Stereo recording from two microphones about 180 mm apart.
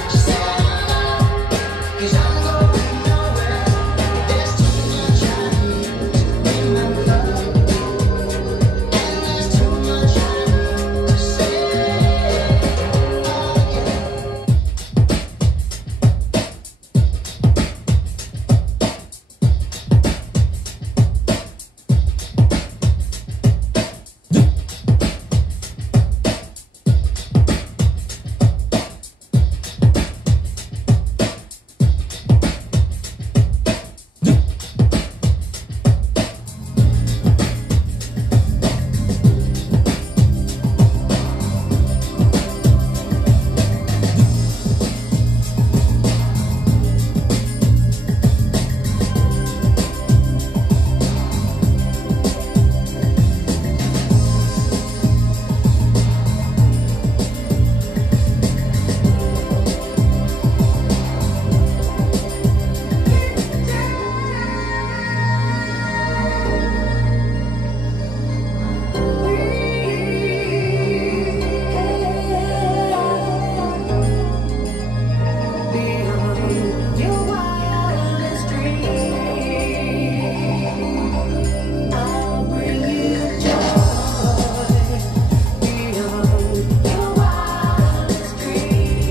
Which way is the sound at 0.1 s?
25° left (ahead or behind).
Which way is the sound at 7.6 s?
25° left (ahead or behind).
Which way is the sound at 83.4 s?
25° left (ahead or behind).